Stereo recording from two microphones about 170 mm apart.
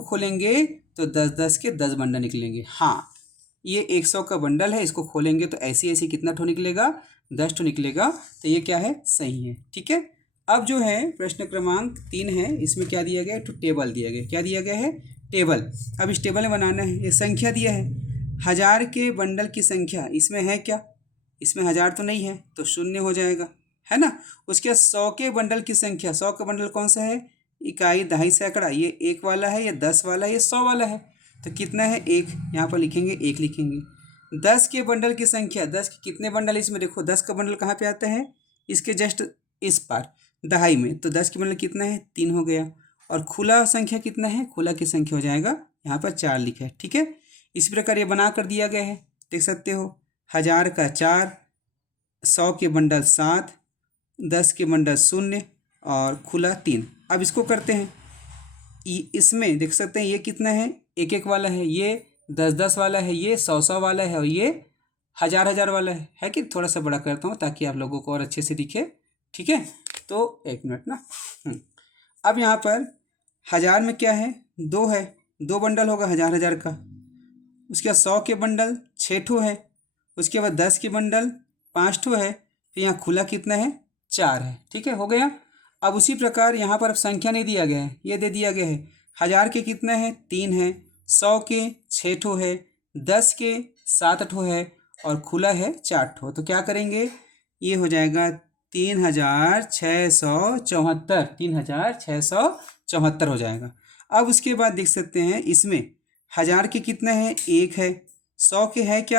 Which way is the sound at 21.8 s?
40° left (ahead or behind).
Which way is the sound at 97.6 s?
50° left (ahead or behind).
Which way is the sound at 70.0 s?
25° left (ahead or behind).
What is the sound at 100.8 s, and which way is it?
Speech, 25° left (ahead or behind).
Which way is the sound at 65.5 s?
40° left (ahead or behind).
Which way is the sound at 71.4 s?
20° left (ahead or behind).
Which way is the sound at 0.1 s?
35° left (ahead or behind).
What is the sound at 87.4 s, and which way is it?
Speech, 30° left (ahead or behind).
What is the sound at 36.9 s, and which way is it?
Speech, 50° left (ahead or behind).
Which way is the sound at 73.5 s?
40° left (ahead or behind).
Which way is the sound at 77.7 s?
40° left (ahead or behind).